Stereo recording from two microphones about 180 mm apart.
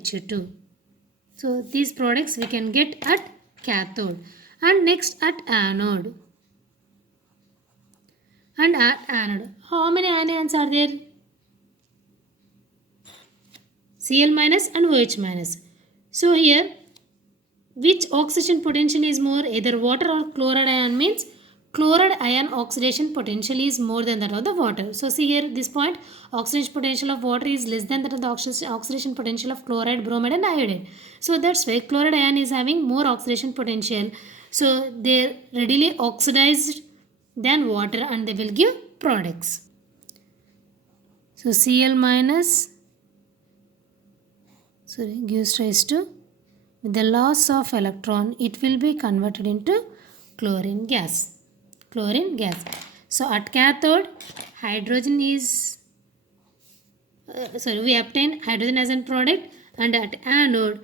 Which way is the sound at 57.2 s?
40° right (ahead or behind).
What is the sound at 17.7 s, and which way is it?
A woman's voice, 40° right (ahead or behind).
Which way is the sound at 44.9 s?
60° right (ahead or behind).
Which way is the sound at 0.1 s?
60° right (ahead or behind).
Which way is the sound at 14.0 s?
40° right (ahead or behind).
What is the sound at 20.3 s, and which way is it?
A woman's voice, 35° right (ahead or behind).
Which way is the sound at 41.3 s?
60° right (ahead or behind).